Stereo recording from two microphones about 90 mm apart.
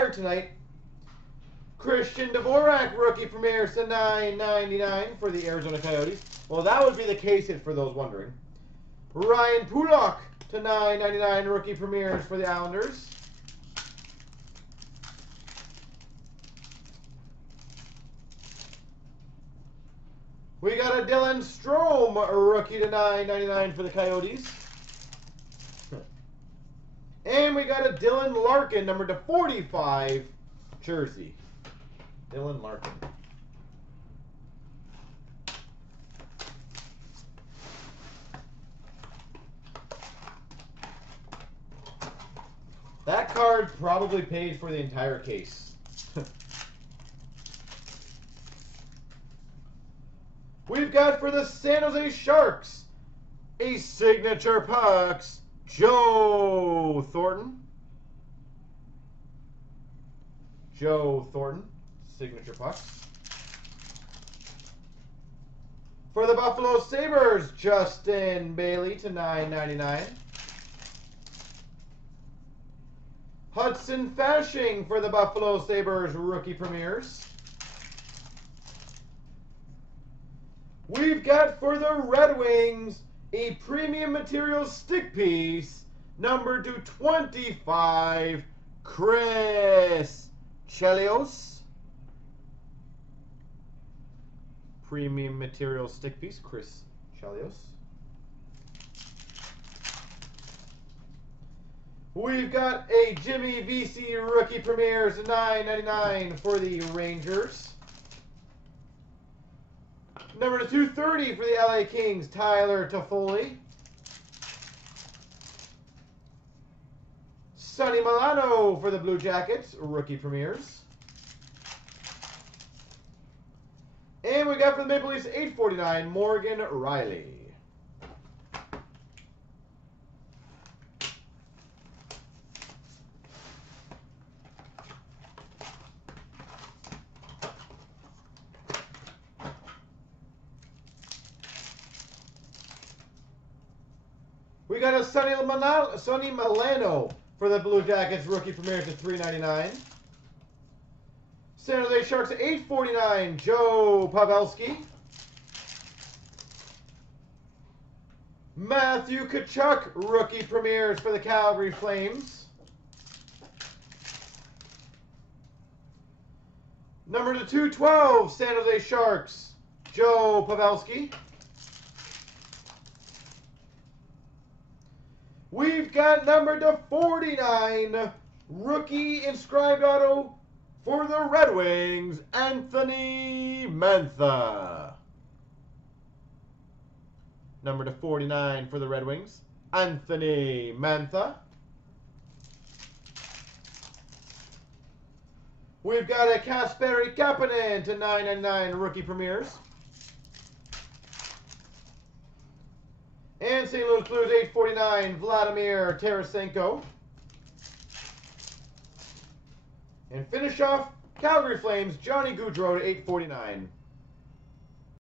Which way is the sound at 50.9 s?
40° right (ahead or behind).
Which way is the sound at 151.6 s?
35° right (ahead or behind).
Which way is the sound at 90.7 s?
40° right (ahead or behind).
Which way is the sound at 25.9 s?
40° right (ahead or behind).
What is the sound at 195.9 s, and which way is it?
Speech, 40° right (ahead or behind).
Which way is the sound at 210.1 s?
40° right (ahead or behind).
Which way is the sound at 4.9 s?
25° right (ahead or behind).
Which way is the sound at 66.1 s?
40° right (ahead or behind).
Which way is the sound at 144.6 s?
35° right (ahead or behind).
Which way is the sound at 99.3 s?
25° right (ahead or behind).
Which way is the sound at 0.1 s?
35° right (ahead or behind).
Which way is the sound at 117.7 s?
35° right (ahead or behind).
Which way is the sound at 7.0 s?
45° right (ahead or behind).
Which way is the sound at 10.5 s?
35° right (ahead or behind).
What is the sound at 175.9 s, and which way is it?
Speech, 35° right (ahead or behind).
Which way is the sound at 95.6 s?
40° right (ahead or behind).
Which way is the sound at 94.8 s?
35° right (ahead or behind).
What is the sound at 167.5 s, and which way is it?
Speech, 30° right (ahead or behind).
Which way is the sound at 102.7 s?
35° right (ahead or behind).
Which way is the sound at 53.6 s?
40° right (ahead or behind).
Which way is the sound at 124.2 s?
40° right (ahead or behind).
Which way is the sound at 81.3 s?
35° right (ahead or behind).